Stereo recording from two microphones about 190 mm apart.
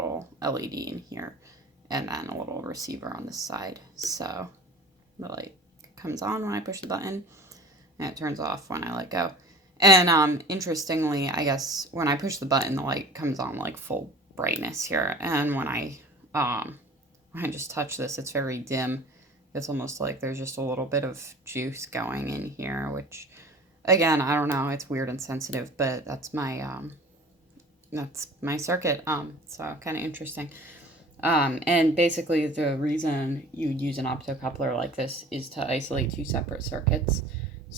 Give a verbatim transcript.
L E D in here, and then a little receiver on the side. So the light comes on when I push the button, and it turns off when I let go. And um, interestingly, I guess when I push the button, the light comes on like full brightness here. And when I um, when I just touch this, it's very dim. It's almost like there's just a little bit of juice going in here, which, again, I don't know. It's weird and sensitive, but that's my um, that's my circuit. Um, so kind of interesting. Um, and basically, the reason you use an optocoupler like this is to isolate two separate circuits.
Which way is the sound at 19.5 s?
15° right (ahead or behind).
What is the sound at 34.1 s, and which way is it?
Speech, centre (ahead or behind).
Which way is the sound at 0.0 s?
15° right (ahead or behind).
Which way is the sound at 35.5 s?
35° left (ahead or behind).